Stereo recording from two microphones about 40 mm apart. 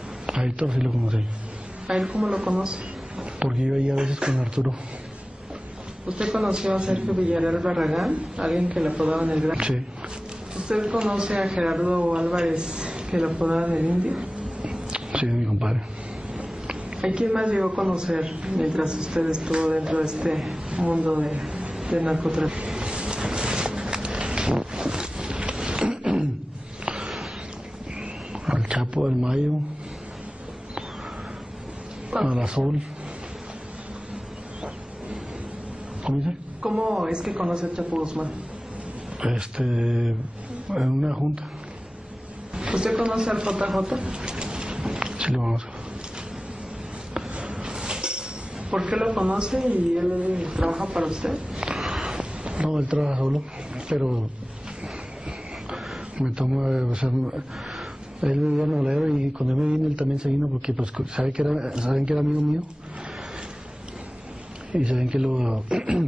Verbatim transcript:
A Héctor sí lo conocí. ¿A él cómo lo conoce? Porque iba ahí a veces con Arturo. ¿Usted conoció a Sergio Villarreal Barragán? ¿Alguien que le apodaban el Gran? Sí. ¿Usted conoce a Gerardo Álvarez, que le apodaban el Indio? Sí, mi compadre. ¿A quién más llegó a conocer mientras usted estuvo dentro de este mundo de, de narcotráfico? Al Chapo del Mayo, al Azul. ¿Cómo dice? ¿Cómo es que conoce a Chapo Guzmán? Este, en una junta. ¿Usted conoce al J J? Sí, lo conozco. ¿Por qué lo conoce y él trabaja para usted? No, él trabaja solo, pero me toma, o sea, él vivía en Olero y cuando yo me vine él también se vino porque pues sabe que era, saben que era amigo mío y saben que lo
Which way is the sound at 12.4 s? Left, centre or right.
Right.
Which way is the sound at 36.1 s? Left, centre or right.
Right.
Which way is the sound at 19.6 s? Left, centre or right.
Right.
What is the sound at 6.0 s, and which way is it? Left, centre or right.
Speech, right.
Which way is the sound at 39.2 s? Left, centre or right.
Centre.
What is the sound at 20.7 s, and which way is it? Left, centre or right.
Speech, right.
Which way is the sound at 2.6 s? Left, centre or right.
Right.